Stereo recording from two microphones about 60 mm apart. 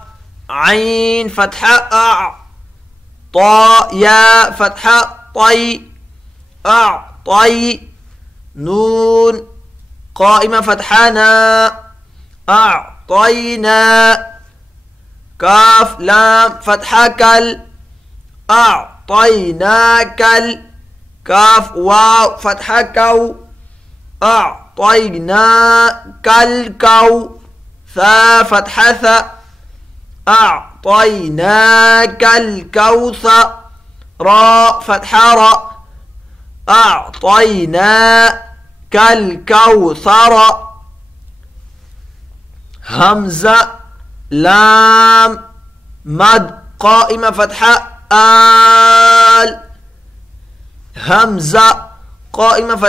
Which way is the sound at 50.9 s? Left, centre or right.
Centre.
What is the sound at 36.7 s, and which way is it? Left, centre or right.
Speech, centre.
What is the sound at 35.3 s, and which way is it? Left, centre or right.
Speech, centre.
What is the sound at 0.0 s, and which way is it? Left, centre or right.
Speech, centre.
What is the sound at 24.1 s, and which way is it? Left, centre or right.
A man's voice, centre.